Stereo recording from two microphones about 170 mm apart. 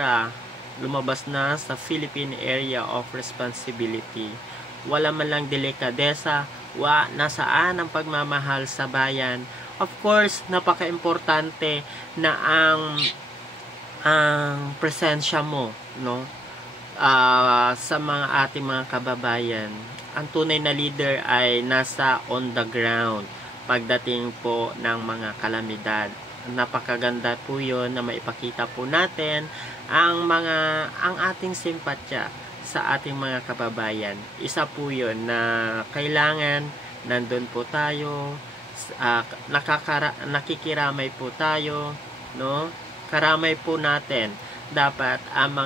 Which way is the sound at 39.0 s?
5° right (ahead or behind).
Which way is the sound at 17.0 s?
5° right (ahead or behind).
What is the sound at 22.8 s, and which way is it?
Speech, 5° right (ahead or behind).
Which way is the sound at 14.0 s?
5° right (ahead or behind).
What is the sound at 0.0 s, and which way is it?
Speech, 5° right (ahead or behind).